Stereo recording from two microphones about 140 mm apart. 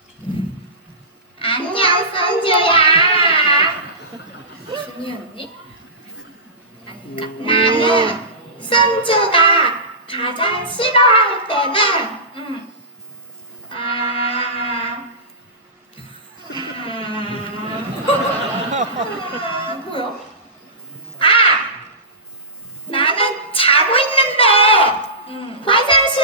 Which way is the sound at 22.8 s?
40° left (ahead or behind).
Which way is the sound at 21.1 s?
40° left (ahead or behind).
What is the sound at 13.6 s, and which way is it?
Music, 40° left (ahead or behind).